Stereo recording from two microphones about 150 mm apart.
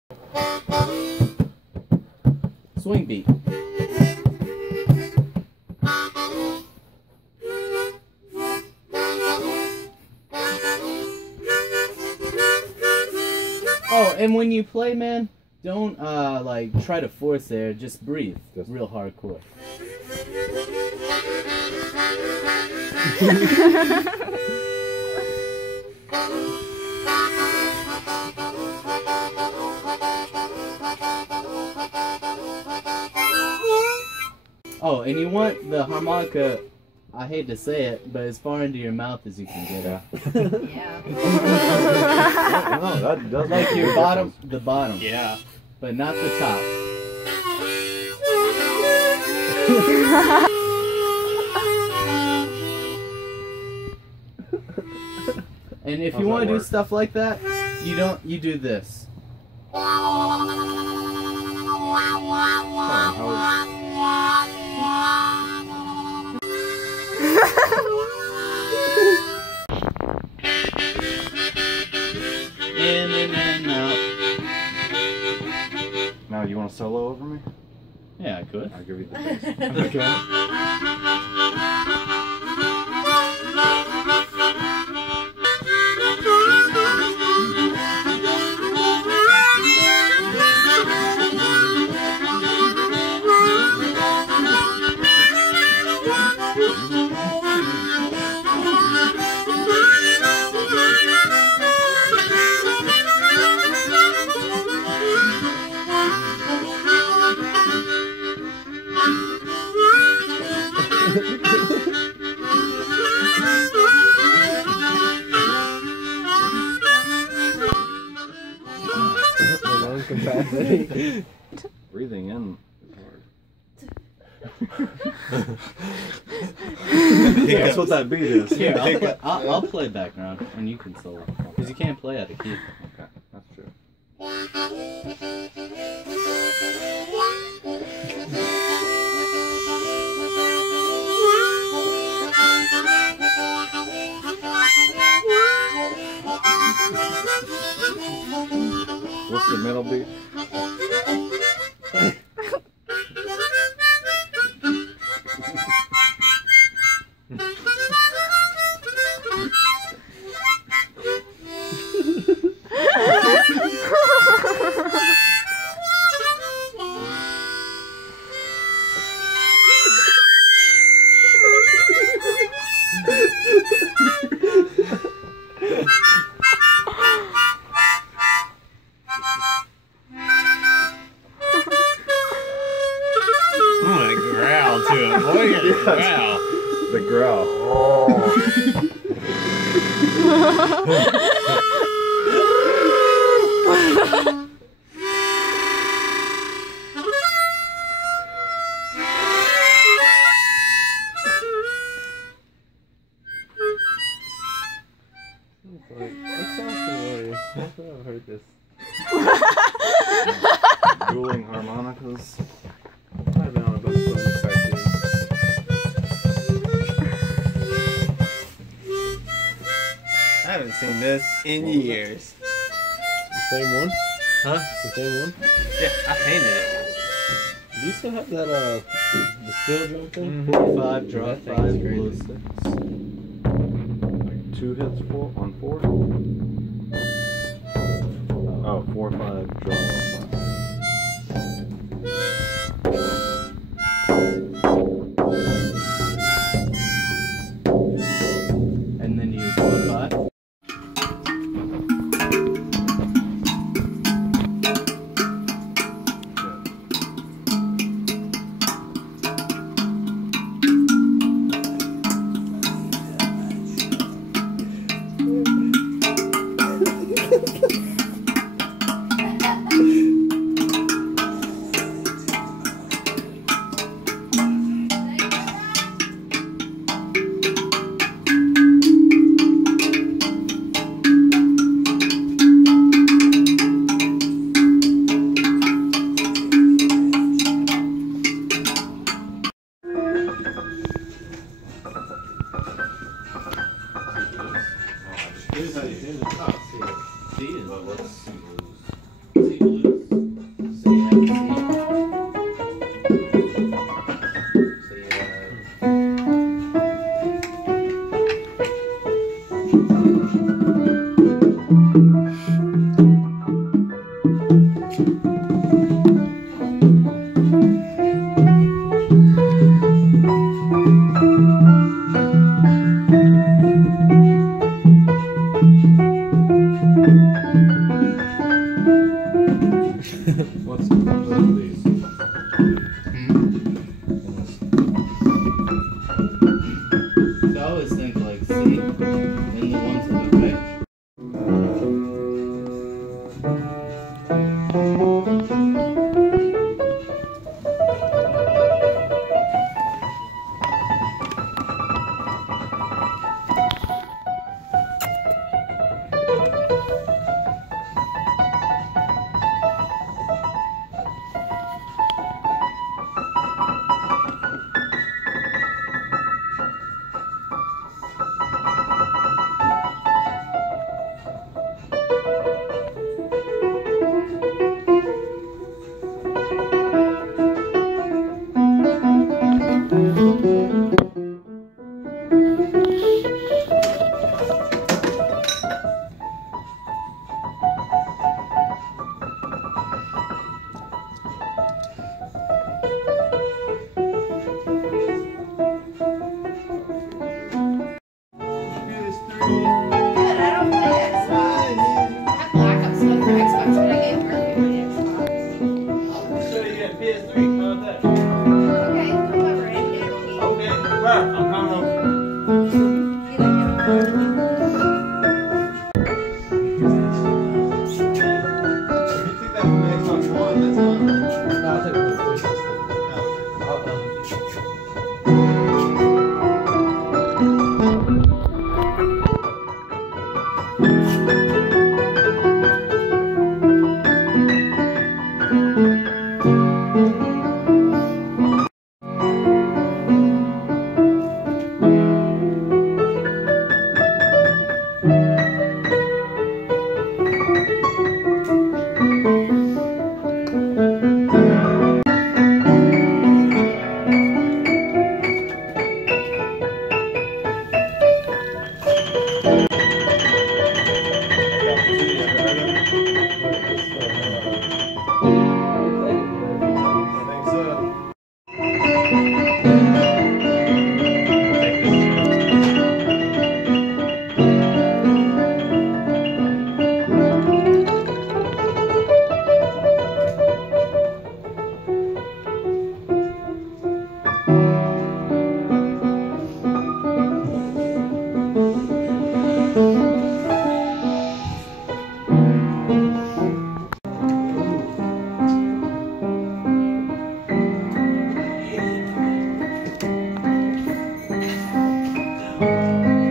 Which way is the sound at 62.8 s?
25° right (ahead or behind).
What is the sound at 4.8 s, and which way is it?
Music, 30° right (ahead or behind).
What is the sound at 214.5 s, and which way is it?
Harmonica, 10° right (ahead or behind).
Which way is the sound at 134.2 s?
25° right (ahead or behind).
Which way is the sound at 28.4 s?
20° right (ahead or behind).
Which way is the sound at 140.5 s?
30° right (ahead or behind).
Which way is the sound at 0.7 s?
25° right (ahead or behind).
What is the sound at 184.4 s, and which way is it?
Music, 90° right.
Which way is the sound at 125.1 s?
25° right (ahead or behind).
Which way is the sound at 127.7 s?
30° right (ahead or behind).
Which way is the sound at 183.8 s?
85° right.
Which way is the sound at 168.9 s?
30° right (ahead or behind).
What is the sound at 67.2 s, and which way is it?
Music, 20° right (ahead or behind).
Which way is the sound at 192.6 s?
25° right (ahead or behind).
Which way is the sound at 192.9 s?
10° right (ahead or behind).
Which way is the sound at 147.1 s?
25° right (ahead or behind).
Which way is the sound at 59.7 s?
10° right (ahead or behind).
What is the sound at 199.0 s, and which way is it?
Harmonica, 30° right (ahead or behind).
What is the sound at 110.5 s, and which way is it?
Harmonica, 20° right (ahead or behind).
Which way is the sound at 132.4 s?
25° right (ahead or behind).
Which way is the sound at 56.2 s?
15° right (ahead or behind).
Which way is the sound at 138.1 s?
25° right (ahead or behind).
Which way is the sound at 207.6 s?
30° right (ahead or behind).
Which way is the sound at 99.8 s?
15° right (ahead or behind).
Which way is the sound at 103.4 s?
25° right (ahead or behind).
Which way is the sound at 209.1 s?
30° right (ahead or behind).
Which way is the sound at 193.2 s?
45° right (ahead or behind).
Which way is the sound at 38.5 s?
20° right (ahead or behind).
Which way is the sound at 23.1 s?
20° right (ahead or behind).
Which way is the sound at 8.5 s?
20° right (ahead or behind).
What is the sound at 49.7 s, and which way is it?
Music, 20° right (ahead or behind).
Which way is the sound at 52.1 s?
30° right (ahead or behind).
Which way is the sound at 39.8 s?
35° right (ahead or behind).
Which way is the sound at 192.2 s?
45° right (ahead or behind).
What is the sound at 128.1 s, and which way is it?
Speech, 20° right (ahead or behind).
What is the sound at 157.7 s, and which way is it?
Harmonica, 20° right (ahead or behind).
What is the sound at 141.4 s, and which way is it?
Harmonica, 20° right (ahead or behind).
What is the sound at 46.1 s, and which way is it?
Speech, 20° right (ahead or behind).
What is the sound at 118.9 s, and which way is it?
Harmonica, 15° right (ahead or behind).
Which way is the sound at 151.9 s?
35° right (ahead or behind).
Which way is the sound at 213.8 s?
40° right (ahead or behind).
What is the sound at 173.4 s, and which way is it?
Music, 10° right (ahead or behind).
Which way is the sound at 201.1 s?
15° right (ahead or behind).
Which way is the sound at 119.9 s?
25° right (ahead or behind).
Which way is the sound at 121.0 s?
40° right (ahead or behind).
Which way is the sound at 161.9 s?
30° right (ahead or behind).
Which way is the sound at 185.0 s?
25° right (ahead or behind).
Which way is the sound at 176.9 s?
20° right (ahead or behind).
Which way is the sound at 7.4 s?
20° right (ahead or behind).